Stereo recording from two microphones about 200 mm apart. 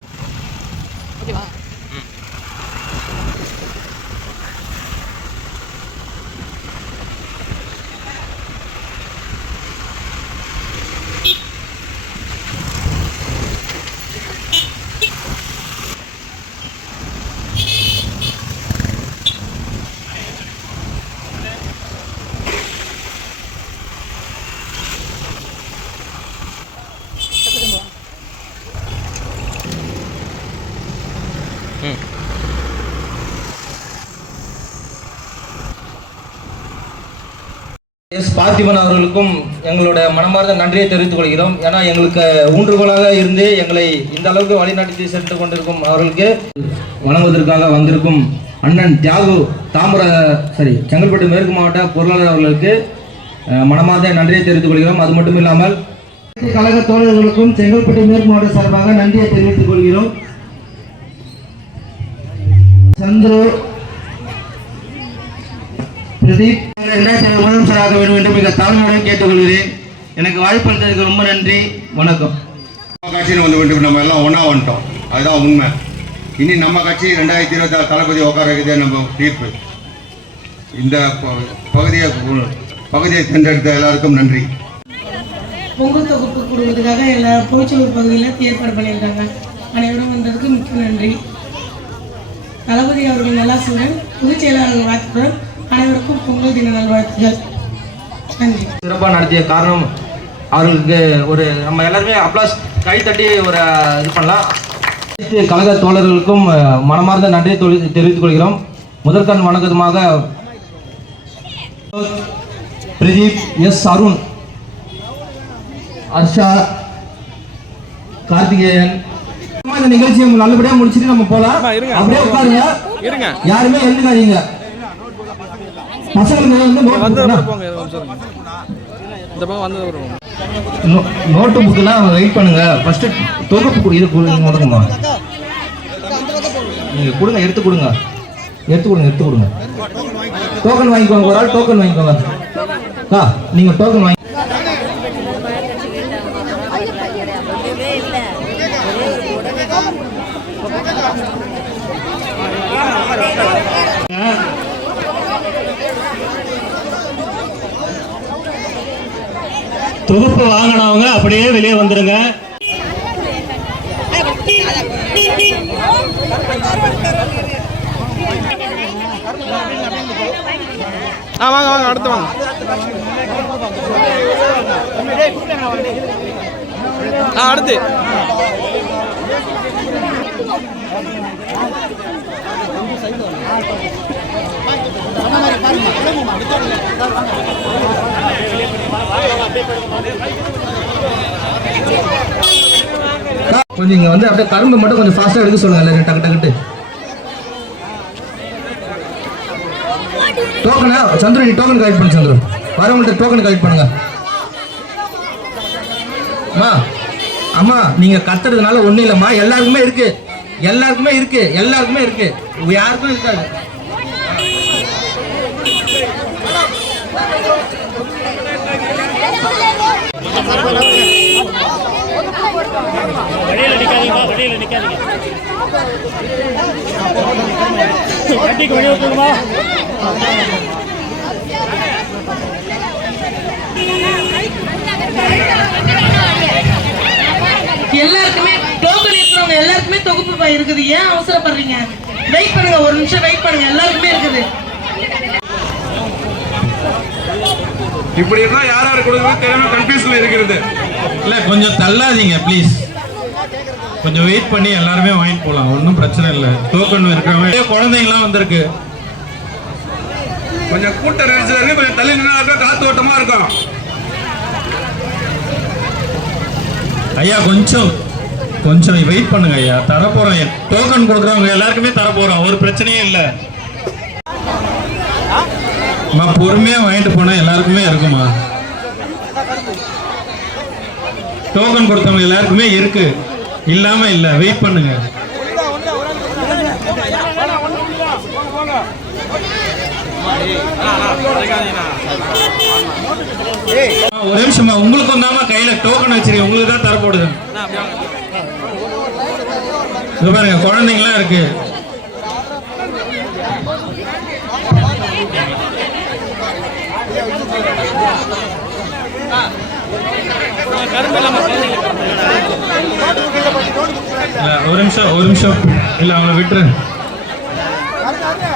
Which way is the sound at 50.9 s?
50° right (ahead or behind).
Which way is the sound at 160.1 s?
35° left (ahead or behind).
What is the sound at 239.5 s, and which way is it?
Speech, 70° right (ahead or behind).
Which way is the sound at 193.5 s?
65° right (ahead or behind).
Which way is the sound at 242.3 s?
70° right (ahead or behind).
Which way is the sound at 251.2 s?
65° right (ahead or behind).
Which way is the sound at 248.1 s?
65° right (ahead or behind).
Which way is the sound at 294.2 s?
65° right (ahead or behind).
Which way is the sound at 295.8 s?
65° right (ahead or behind).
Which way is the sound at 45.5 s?
50° left (ahead or behind).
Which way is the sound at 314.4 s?
65° right (ahead or behind).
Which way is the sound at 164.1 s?
50° right (ahead or behind).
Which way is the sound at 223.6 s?
45° left (ahead or behind).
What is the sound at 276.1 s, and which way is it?
A man's voice, 70° right (ahead or behind).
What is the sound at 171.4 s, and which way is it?
Speech, 10° left (ahead or behind).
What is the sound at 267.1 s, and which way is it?
A man's voice, 65° right (ahead or behind).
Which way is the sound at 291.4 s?
5° left (ahead or behind).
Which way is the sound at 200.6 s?
65° right (ahead or behind).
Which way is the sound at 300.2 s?
65° right (ahead or behind).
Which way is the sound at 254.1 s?
65° right (ahead or behind).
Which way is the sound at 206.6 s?
65° right (ahead or behind).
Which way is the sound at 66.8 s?
65° right (ahead or behind).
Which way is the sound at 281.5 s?
65° right (ahead or behind).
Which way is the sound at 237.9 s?
70° right (ahead or behind).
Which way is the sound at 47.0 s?
50° right (ahead or behind).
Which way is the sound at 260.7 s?
65° right (ahead or behind).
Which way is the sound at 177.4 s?
5° left (ahead or behind).